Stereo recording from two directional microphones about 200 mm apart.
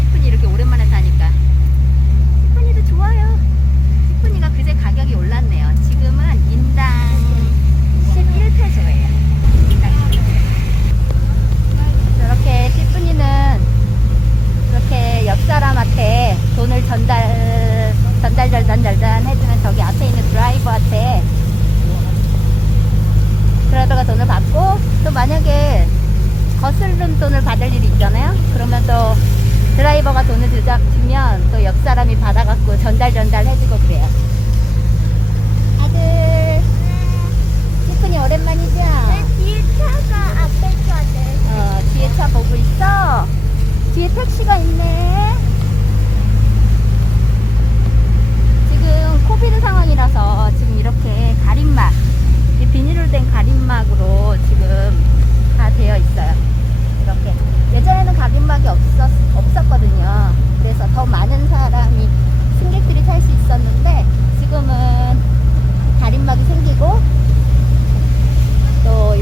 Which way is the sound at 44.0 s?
15° left (ahead or behind).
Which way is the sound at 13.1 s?
Centre (ahead or behind).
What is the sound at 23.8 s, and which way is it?
Vehicle, 5° right (ahead or behind).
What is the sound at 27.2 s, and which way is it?
Speech, 5° right (ahead or behind).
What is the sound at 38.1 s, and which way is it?
Speech, 25° right (ahead or behind).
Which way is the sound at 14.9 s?
5° right (ahead or behind).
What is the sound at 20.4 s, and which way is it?
Vehicle, 5° right (ahead or behind).